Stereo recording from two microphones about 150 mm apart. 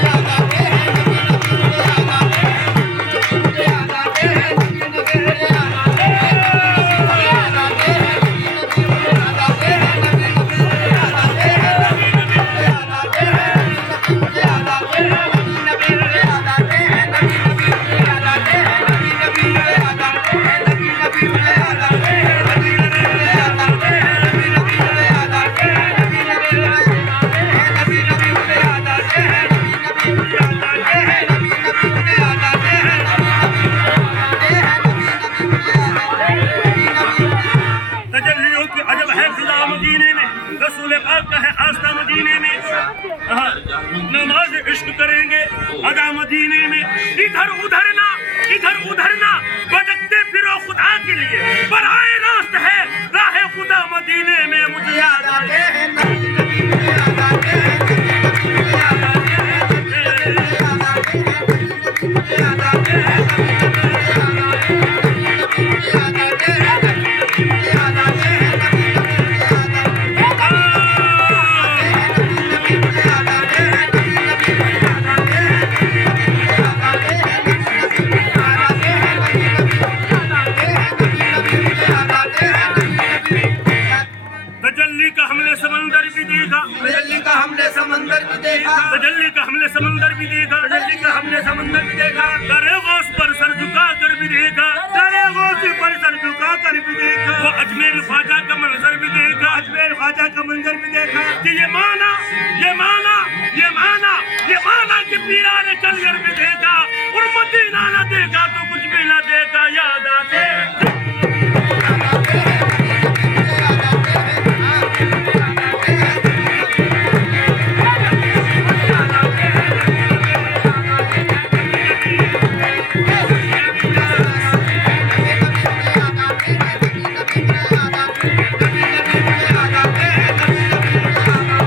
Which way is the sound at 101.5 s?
10° left (ahead or behind).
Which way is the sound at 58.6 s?
20° left (ahead or behind).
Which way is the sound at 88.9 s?
10° left (ahead or behind).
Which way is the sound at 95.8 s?
5° right (ahead or behind).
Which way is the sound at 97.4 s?
5° left (ahead or behind).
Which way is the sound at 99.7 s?
5° right (ahead or behind).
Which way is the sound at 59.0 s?
5° right (ahead or behind).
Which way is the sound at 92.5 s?
10° left (ahead or behind).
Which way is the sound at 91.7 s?
10° right (ahead or behind).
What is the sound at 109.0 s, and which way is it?
Speech, 5° left (ahead or behind).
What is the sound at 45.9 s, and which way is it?
Music, 5° left (ahead or behind).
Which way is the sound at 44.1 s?
5° right (ahead or behind).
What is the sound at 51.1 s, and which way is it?
Speech, 5° left (ahead or behind).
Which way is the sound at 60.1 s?
25° left (ahead or behind).